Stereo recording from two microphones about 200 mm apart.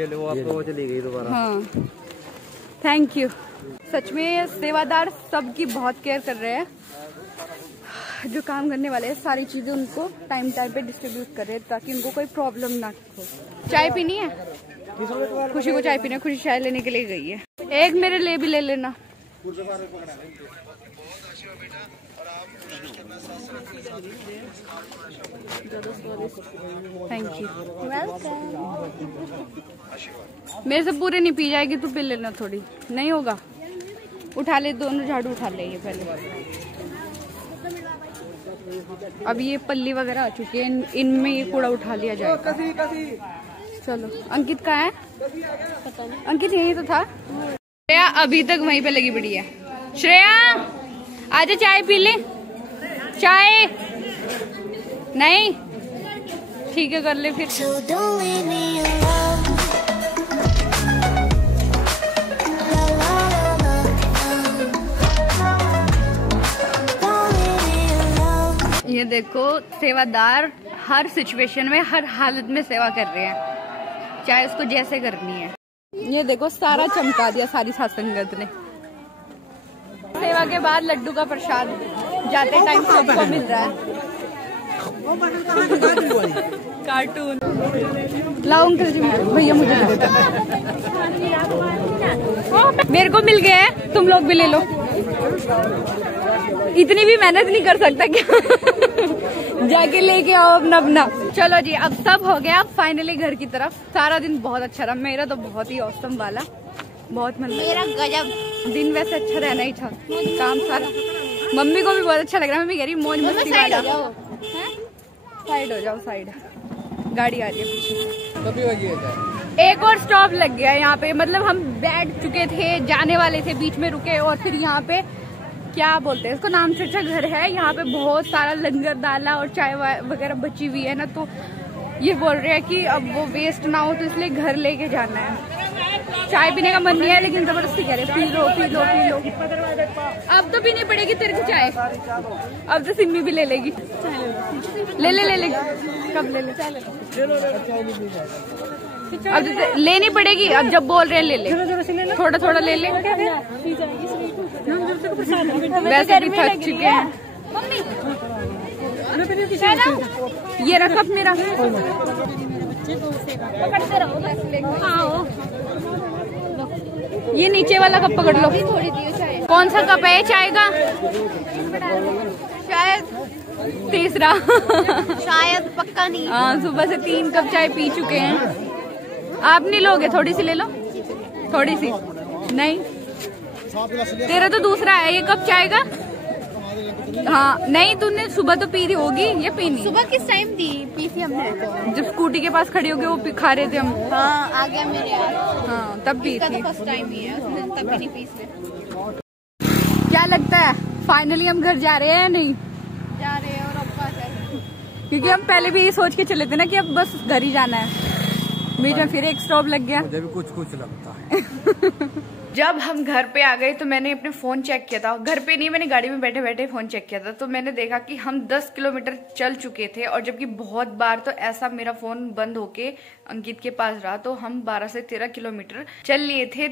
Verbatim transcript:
वो आपको चली गई दोबारा। हाँ थैंक यू। सच में सेवादार सबकी बहुत केयर कर रहे हैं, जो काम करने वाले हैं सारी चीजें उनको टाइम टाइम पे डिस्ट्रीब्यूट कर रहे हैं ताकि उनको कोई प्रॉब्लम ना हो। चाय पीनी है खुशी को, चाय पीना, खुशी चाय लेने के लिए गई है। एक मेरे लिए भी ले लेना। Thank you welcome. मेरे से पूरे नहीं पी जाएगी, तू पी लेना थोड़ी। नहीं होगा उठा ले, दोनों झाड़ू उठा ले ये पहले। अब ये पल्ली वगैरह आ चुकी है, इन, इनमें ये कूड़ा उठा लिया जाएगा। चलो अंकित कहाँ है? पता नहीं। अंकित यही तो था। श्रेया अभी तक वहीं पे लगी पड़ी है। श्रेया आजा चाय पी ले। चाय नहीं ठीक है कर ले फिर। ये देखो सेवादार हर सिचुएशन में हर हालत में सेवा कर रहे हैं, चाहे उसको जैसे करनी है। ये देखो सारा चमका दिया सारी साथ संगत ने। सेवा के बाद लड्डू का प्रसाद जाते टाइम सबको मिल रहा है। कार्टून लाओ अंकल जी, भैया मुझे मेरे को मिल गया है, तुम लोग भी ले लो। इतनी भी मेहनत नहीं कर सकता क्या? जाके लेके आओ अपना अपना। चलो जी अब सब हो गया, अब फाइनली घर की तरफ। सारा दिन बहुत अच्छा रहा, मेरा तो बहुत ही औसम वाला, बहुत मन मेरा गजब दिन। वैसे अच्छा रहना ही था, काम सारा। मम्मी को भी बहुत अच्छा लग रहा है, मम्मी कह रही मौज मस्ती वाला। साइड हो जाओ, साइड गाड़ी आ रही है पीछे। एक और स्टॉप लग गया यहाँ पे, मतलब हम बैठ चुके थे, जाने वाले थे, बीच में रुके और फिर यहाँ पे क्या बोलते हैं इसको, नाम चर्चा घर है। यहाँ पे बहुत सारा लंगर डाला और चाय वगैरह बची हुई है ना, तो ये बोल रहे हैं कि अब वो वेस्ट ना हो तो इसलिए घर लेके जाना है। चाय पीने का मन नहीं है लेकिन जबरदस्ती कह रहे P low P low P low. अब तो पीनी पड़ेगी तेरे को चाय, अब तो सिम्मी भी ले लेगी। ले ले ले ले कब ले ले अब तो लेनी पड़ेगी, अब जब बोल रहे हैं ले ले, थोड़ा थोड़ा ले ले। वैसे भी थक चुके हैं। ये रख अपने रख। ये नीचे वाला कप पकड़ लो। कौन सा कप है चाय का? शायद तीसरा शायद पक्का नहीं। हाँ सुबह से तीन कप चाय पी चुके हैं। आप नहीं लोगे? थोड़ी सी ले लो, थोड़ी सी। नहीं तेरा तो दूसरा है ये कप चाय का। हाँ नहीं तूने सुबह तो पी रही होगी, ये पीनी सुबह किस टाइम दी पी थी हमने, जब स्कूटी के पास खड़ी होके वो खा रहे थे हम। हाँ आ गया मेरे यार। हाँ तब पी थी, फर्स्ट टाइम ही है, उसने तब भी नहीं पी इसलिए। क्या लगता है फाइनली हम घर जा रहे हैं या नहीं? जा रहे हैं। और अब बात है क्योंकि हम पहले भी ये सोच के चले थे ना कि अब बस घर ही जाना है, बीच में फिर एक स्टॉप लग गया। मुझे भी कुछ कुछ लगता है। जब हम घर पे आ गए तो मैंने अपने फोन चेक किया था, घर पे नहीं मैंने गाड़ी में बैठे बैठे फोन चेक किया था, तो मैंने देखा कि हम दस किलोमीटर चल चुके थे और जबकि बहुत बार तो ऐसा मेरा फोन बंद होके अंकित के पास रहा, तो हम बारह से तेरह किलोमीटर चल लिए थे।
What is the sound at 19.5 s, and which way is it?
Speech, 50° left (ahead or behind).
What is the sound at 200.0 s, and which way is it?
A woman's voice, 15° left (ahead or behind).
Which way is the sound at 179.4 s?
5° right (ahead or behind).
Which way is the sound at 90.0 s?
35° left (ahead or behind).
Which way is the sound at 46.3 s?
10° left (ahead or behind).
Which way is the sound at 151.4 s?
50° right (ahead or behind).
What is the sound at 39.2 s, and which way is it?
Speech, 5° right (ahead or behind).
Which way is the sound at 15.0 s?
25° left (ahead or behind).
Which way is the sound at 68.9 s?
15° left (ahead or behind).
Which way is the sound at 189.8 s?
45° right (ahead or behind).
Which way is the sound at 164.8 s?
5° right (ahead or behind).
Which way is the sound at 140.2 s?
50° left (ahead or behind).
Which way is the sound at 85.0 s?
60° left (ahead or behind).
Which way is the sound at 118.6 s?
25° right (ahead or behind).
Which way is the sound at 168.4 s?
40° right (ahead or behind).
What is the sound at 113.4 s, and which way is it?
Chatter, 40° left (ahead or behind).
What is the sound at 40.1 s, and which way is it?
Speech, 25° right (ahead or behind).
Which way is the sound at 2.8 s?
10° left (ahead or behind).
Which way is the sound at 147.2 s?
55° left (ahead or behind).